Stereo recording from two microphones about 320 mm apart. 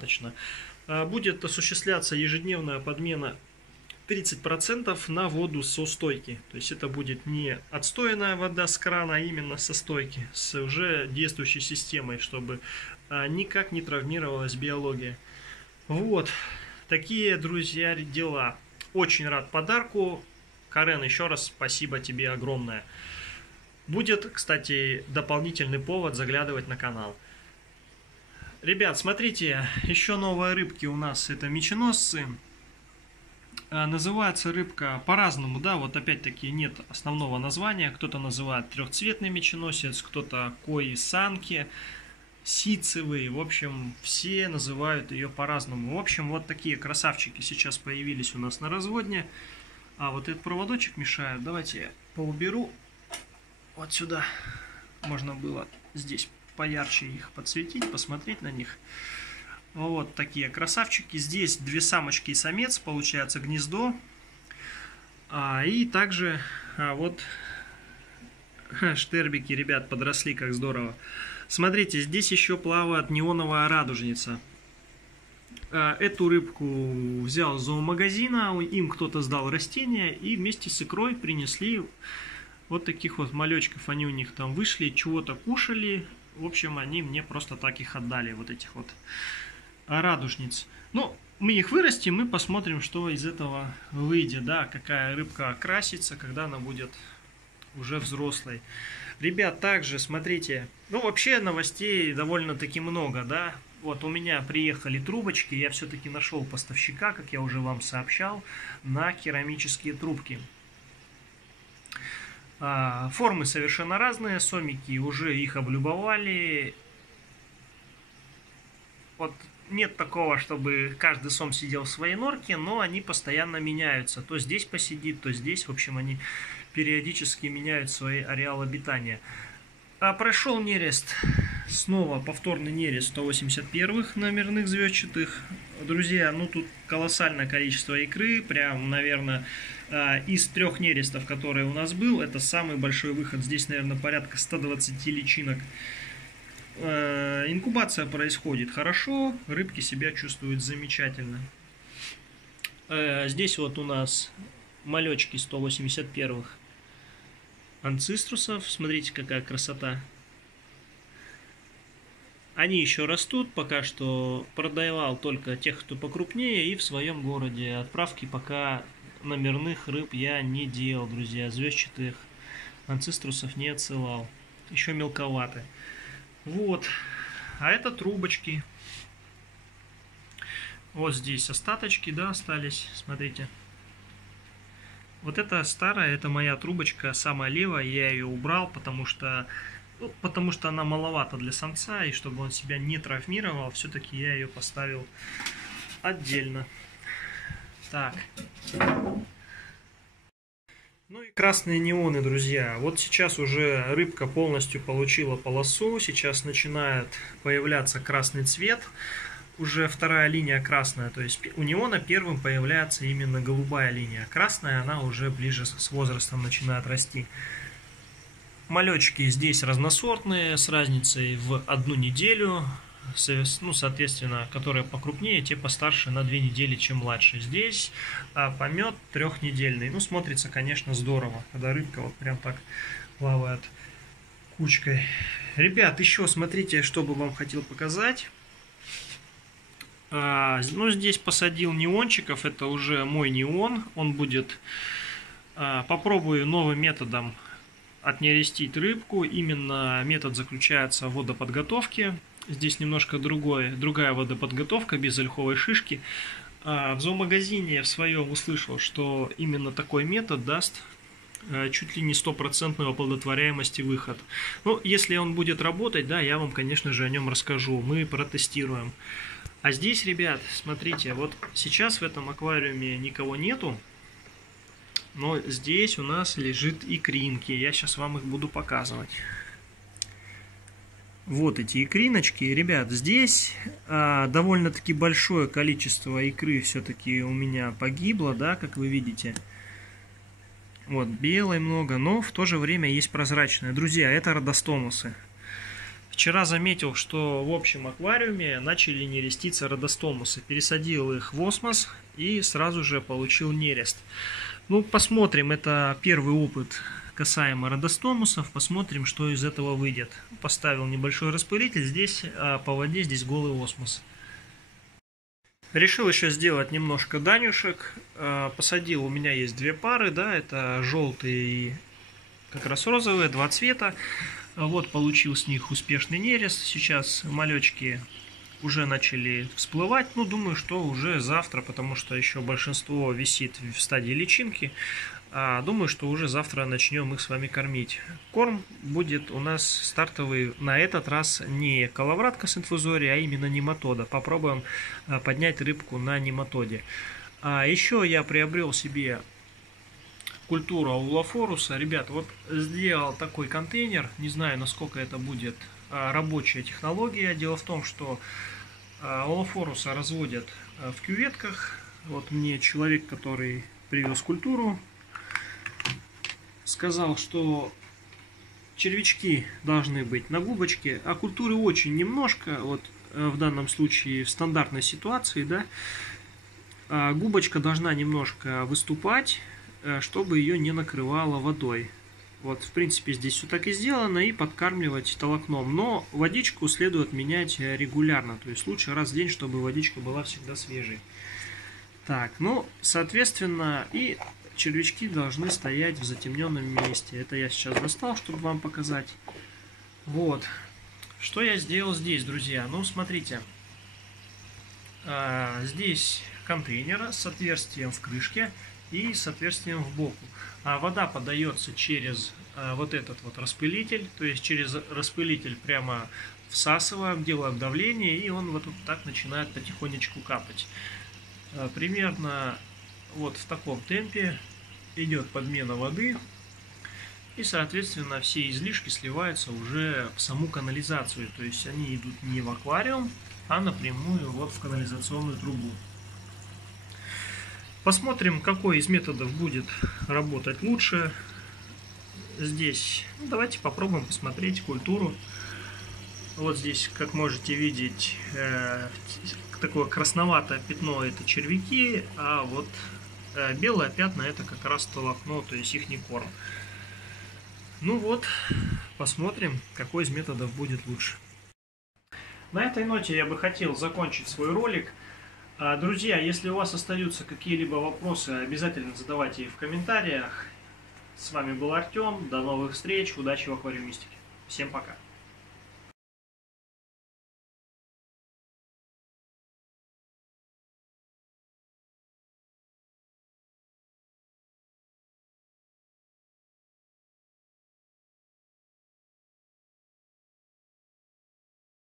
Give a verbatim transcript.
будет осуществляться ежедневная подмена тридцать процентов на воду со стойки. То есть это будет не отстойная вода с крана, а именно со стойки, с уже действующей системой, чтобы никак не травмировалась биология. Вот такие, друзья, дела. Очень рад подарку. Карен, еще раз спасибо тебе огромное. Будет, кстати, дополнительный повод заглядывать на канал. Ребят, смотрите, еще новые рыбки у нас, это меченосцы. Называется рыбка по-разному, да, вот опять-таки нет основного названия. Кто-то называет трехцветный меченосец, кто-то кои-санки, ситцевый. В общем, все называют ее по-разному. В общем, вот такие красавчики сейчас появились у нас на разводне. А вот этот проводочек мешает. Давайте я поуберу. Вот сюда. Можно было здесь поярче их подсветить, посмотреть на них. Вот такие красавчики. Здесь две самочки и самец. Получается гнездо. А, и также а, вот штербики, ребят, подросли, как здорово. Смотрите, здесь еще плавает неоновая радужница. Эту рыбку взял из зоомагазина, им кто-то сдал растения, и вместе с икрой принесли вот таких вот малечков. Они у них там вышли, чего-то кушали. В общем, они мне просто так их отдали, вот этих вот радужниц. Ну, мы их вырастим, мы посмотрим, что из этого выйдет, да, какая рыбка окрасится, когда она будет уже взрослой. Ребят, также, смотрите, ну, вообще новостей довольно-таки много, да. Вот у меня приехали трубочки, я все-таки нашел поставщика, как я уже вам сообщал, на керамические трубки. Формы совершенно разные, сомики уже их облюбовали. Вот нет такого, чтобы каждый сом сидел в своей норке, но они постоянно меняются. То здесь посидит, то здесь, в общем, они периодически меняют свой ареал обитания. А прошел нерест, снова повторный нерест сто восемьдесят первых номерных звездчатых. Друзья, ну тут колоссальное количество икры, прям, наверное, из трех нерестов, которые у нас был, это самый большой выход. Здесь, наверное, порядка ста двадцати личинок. Инкубация происходит хорошо, рыбки себя чувствуют замечательно. Здесь вот у нас малечки сто восемьдесят первых анциструсов. Смотрите, какая красота. Они еще растут. Пока что продавал только тех, кто покрупнее, и в своем городе. Отправки пока номерных рыб я не делал, друзья. Звездчатых анциструсов не отсылал. Еще мелковаты. Вот. А это трубочки. Вот здесь остаточки, да, остались. Смотрите. Вот эта старая, это моя трубочка, самая левая, я ее убрал, потому что, ну, потому что она маловата для самца, и чтобы он себя не травмировал, все-таки я ее поставил отдельно. Так. Ну и красные неоны, друзья. Вот сейчас уже рыбка полностью получила полосу, сейчас начинает появляться красный цвет. Уже вторая линия красная, то есть у неона первым появляется именно голубая линия. Красная, она уже ближе с возрастом начинает расти. Малечки здесь разносортные, с разницей в одну неделю. Ну, соответственно, которые покрупнее, те постарше на две недели, чем младшие. Здесь а, помет трехнедельный. Ну, смотрится, конечно, здорово, когда рыбка вот прям так плавает кучкой. Ребят, еще смотрите, что бы вам хотел показать. А, ну, здесь посадил неончиков, это уже мой неон, он будет, а, попробую новым методом отнерестить рыбку. Именно метод заключается в водоподготовке. Здесь немножко другой, другая водоподготовка, без ольховой шишки. В зоомагазине я в своем услышал, что именно такой метод даст чуть ли не стопроцентную оплодотворяемость и выход. Ну, если он будет работать, да, я вам, конечно же, о нем расскажу. Мы протестируем. А здесь, ребят, смотрите, вот сейчас в этом аквариуме никого нету, но здесь у нас лежит икринки. Я сейчас вам их буду показывать. Вот эти икриночки. Ребят, здесь а, довольно-таки большое количество икры все-таки у меня погибло, да, как вы видите. Вот, белой много, но в то же время есть прозрачная. Друзья, это родостомусы. Вчера заметил, что в общем аквариуме начали нереститься родостомусы. Пересадил их в осмос и сразу же получил нерест. Ну, посмотрим, это первый опыт касаемо родостомусов. Посмотрим, что из этого выйдет. Поставил небольшой распылитель. Здесь а по воде, здесь голый осмос. Решил еще сделать немножко данюшек. Посадил, у меня есть две пары, да, это желтые и как раз розовые, два цвета. Вот получил с них успешный нерест. Сейчас малечки уже начали всплывать. Ну, думаю, что уже завтра, потому что еще большинство висит в стадии личинки. Думаю, что уже завтра начнем их с вами кормить. Корм будет у нас стартовый на этот раз не коловратка с инфузорией, а именно нематода. Попробуем поднять рыбку на нематоде. А еще я приобрел себе культуру аулофоруса. Ребят, вот сделал такой контейнер. Не знаю, насколько это будет рабочая технология. Дело в том, что аулофоруса разводят в кюветках. Вот мне человек, который привез культуру, сказал, что червячки должны быть на губочке, а культуры очень немножко. Вот в данном случае в стандартной ситуации, да, губочка должна немножко выступать, чтобы ее не накрывало водой. Вот, в принципе, здесь все так и сделано, и подкармливать толокном. Но водичку следует менять регулярно, то есть лучше раз в день, чтобы водичка была всегда свежей. Так, ну, соответственно, и червячки должны стоять в затемненном месте. Это я сейчас достал, чтобы вам показать. Вот. Что я сделал здесь, друзья? Ну, смотрите. А, здесь контейнер с отверстием в крышке и с отверстием в боку. А вода подается через а, вот этот вот распылитель. То есть через распылитель прямо всасываем, делаем давление, и он вот так начинает потихонечку капать. А, примерно вот в таком темпе идет подмена воды, и, соответственно, все излишки сливаются уже в саму канализацию. То есть они идут не в аквариум, а напрямую вот в канализационную трубу. Посмотрим, какой из методов будет работать лучше. Здесь, ну, давайте попробуем посмотреть культуру. Вот здесь, как можете видеть, э, такое красноватое пятно — это червяки, а вот э, белые пятна — это как раз толокно, то есть их не корм. Ну вот, посмотрим, какой из методов будет лучше. На этой ноте я бы хотел закончить свой ролик. Друзья, если у вас остаются какие-либо вопросы, обязательно задавайте их в комментариях. С вами был Артем. До новых встреч. Удачи в аквариумистике. Всем пока.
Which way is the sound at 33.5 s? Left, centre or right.
Centre.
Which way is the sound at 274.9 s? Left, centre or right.
Centre.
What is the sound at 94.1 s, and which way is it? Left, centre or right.
Speech, centre.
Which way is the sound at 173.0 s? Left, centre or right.
Centre.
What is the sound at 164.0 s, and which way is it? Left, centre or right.
Speech, centre.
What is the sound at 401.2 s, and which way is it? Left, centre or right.
Speech, centre.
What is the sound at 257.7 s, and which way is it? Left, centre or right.
Speech, centre.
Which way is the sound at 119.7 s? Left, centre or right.
Centre.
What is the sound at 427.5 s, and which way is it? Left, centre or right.
Speech, centre.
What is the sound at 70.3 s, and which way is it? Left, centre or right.
Speech, centre.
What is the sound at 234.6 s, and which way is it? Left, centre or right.
Speech, centre.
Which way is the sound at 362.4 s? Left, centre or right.
Centre.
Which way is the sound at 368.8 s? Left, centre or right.
Centre.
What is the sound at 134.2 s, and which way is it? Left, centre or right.
Speech, right.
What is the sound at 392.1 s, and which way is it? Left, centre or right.
Speech, centre.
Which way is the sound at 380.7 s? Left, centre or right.
Centre.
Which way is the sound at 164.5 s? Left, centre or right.
Centre.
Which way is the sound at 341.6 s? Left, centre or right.
Right.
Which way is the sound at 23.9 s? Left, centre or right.
Centre.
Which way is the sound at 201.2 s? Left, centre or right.
Centre.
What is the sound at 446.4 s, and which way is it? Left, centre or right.
Speech, centre.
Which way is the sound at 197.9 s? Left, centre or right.
Centre.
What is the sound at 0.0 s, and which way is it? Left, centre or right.
Speech, centre.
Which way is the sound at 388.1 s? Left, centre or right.
Centre.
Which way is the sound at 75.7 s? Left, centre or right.
Right.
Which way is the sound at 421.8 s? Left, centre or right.
Centre.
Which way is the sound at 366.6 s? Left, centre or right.
Centre.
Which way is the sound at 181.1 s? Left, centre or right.
Centre.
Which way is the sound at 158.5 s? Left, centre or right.
Centre.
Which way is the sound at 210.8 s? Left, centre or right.
Centre.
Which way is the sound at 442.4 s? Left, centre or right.
Centre.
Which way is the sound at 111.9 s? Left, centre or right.
Centre.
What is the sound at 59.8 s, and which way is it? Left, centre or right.
Speech, centre.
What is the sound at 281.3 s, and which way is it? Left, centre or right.
Speech, centre.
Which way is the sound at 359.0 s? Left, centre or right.
Centre.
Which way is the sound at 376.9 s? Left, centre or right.
Centre.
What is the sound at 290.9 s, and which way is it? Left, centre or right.
Speech, centre.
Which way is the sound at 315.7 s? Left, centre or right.
Centre.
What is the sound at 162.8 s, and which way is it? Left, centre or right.
Speech, centre.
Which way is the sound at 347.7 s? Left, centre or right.
Centre.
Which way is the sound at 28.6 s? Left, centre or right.
Centre.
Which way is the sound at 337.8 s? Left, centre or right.
Centre.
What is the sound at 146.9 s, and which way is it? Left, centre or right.
Speech, centre.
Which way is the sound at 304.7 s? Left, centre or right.
Centre.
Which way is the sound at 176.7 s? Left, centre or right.
Centre.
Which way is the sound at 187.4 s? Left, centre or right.
Centre.